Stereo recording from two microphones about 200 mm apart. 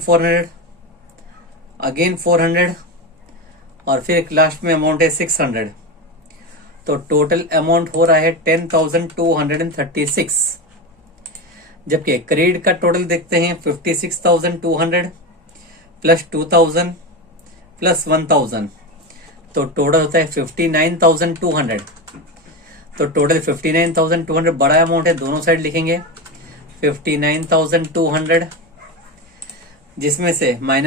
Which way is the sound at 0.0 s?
50° right (ahead or behind).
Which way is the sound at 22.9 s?
45° right (ahead or behind).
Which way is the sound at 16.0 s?
50° right (ahead or behind).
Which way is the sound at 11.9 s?
45° right (ahead or behind).